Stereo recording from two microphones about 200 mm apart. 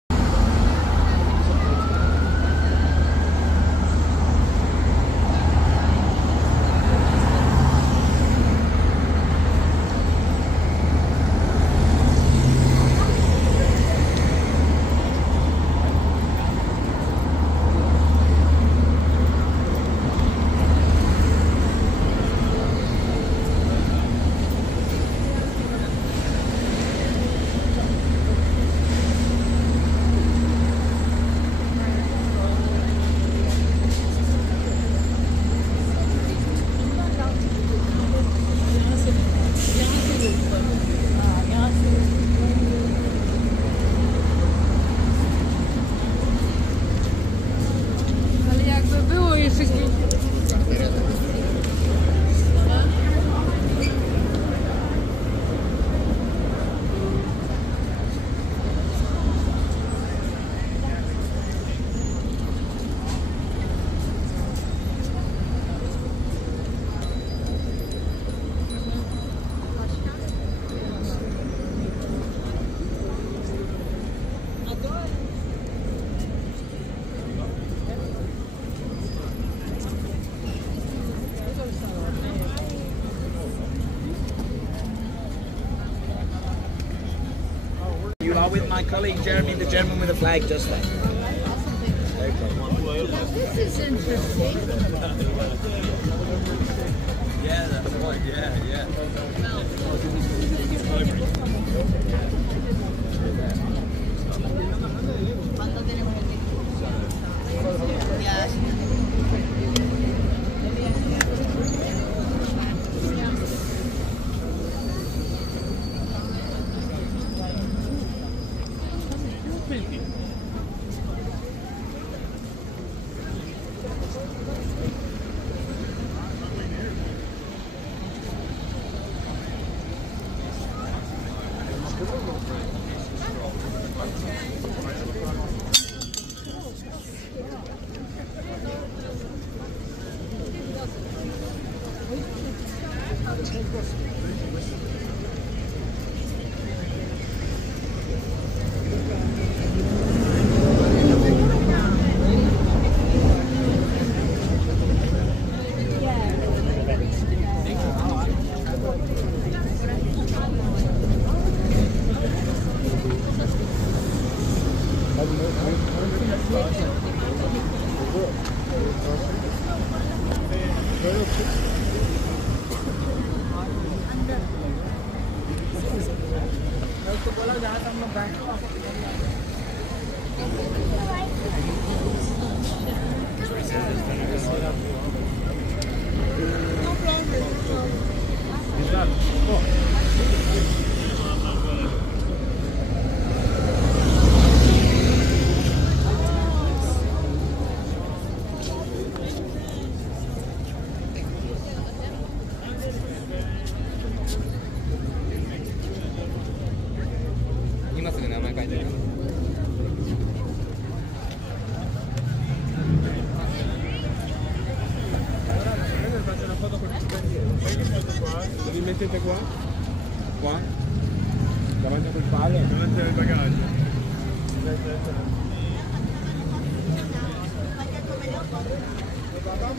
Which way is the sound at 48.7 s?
20° left (ahead or behind).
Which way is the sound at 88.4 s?
55° right (ahead or behind).